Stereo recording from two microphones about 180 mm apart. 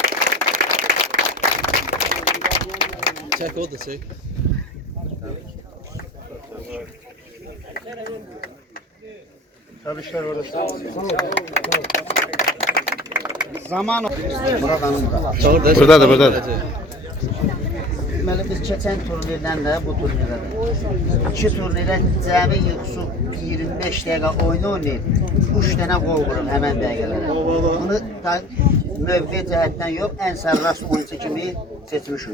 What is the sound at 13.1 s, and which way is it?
Typing, 25° right (ahead or behind).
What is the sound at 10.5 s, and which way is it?
Speech, 50° left (ahead or behind).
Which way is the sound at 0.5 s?
45° right (ahead or behind).